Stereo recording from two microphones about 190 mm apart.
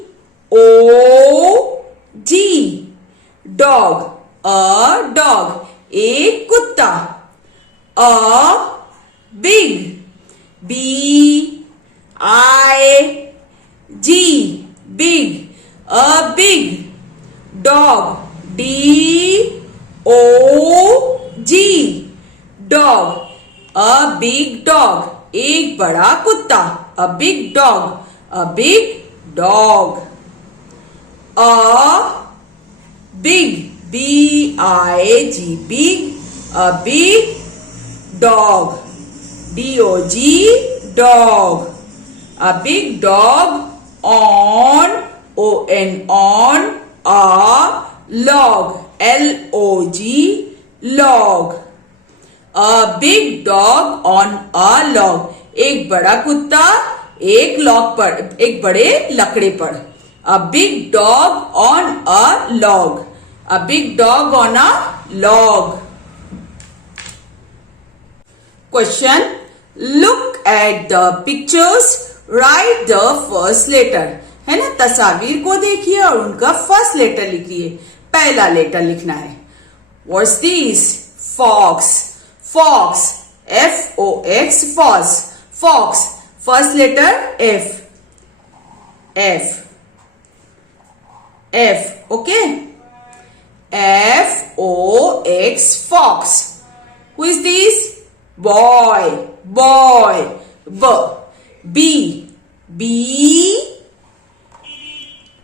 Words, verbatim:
O D dog, a dog, एक कुत्ता. A big, B I G big, a big dog, D O G dog, a big dog, एक बड़ा कुत्ता. A big dog, a big dog. A big, B I G big, a big dog, D O G dog, a big dog on, O N on, a log, L O G log, a big dog on a log, एक बड़ा कुत्ता एक log पर, एक बड़े लकड़े पर. A big dog on a log, a big dog on a log. Question. Look at the pictures, write the first letter. है ना, तस्वीर को देखिए और उनका फर्स्ट लेटर लिखिए. पहला लेटर लिखना है. What's this? Fox. Fox. F O X. Fox. Fox. First letter F. F. F. Okay. F O X. Fox. Who is this? Boy. Boy. B. B. B.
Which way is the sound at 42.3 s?
35° right (ahead or behind).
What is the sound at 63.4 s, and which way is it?
A woman's voice, 30° right (ahead or behind).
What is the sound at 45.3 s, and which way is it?
A woman's voice, 35° right (ahead or behind).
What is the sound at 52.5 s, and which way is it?
A woman's voice, 30° right (ahead or behind).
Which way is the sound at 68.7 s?
25° right (ahead or behind).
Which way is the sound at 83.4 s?
20° right (ahead or behind).